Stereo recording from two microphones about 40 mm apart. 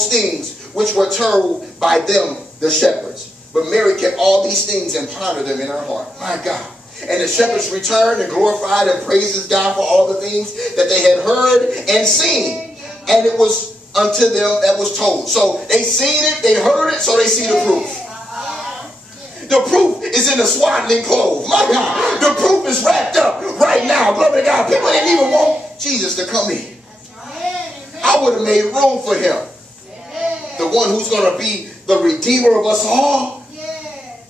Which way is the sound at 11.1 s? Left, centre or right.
Centre.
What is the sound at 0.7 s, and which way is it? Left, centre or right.
A man's voice, centre.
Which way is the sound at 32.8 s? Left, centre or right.
Centre.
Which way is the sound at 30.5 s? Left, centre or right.
Centre.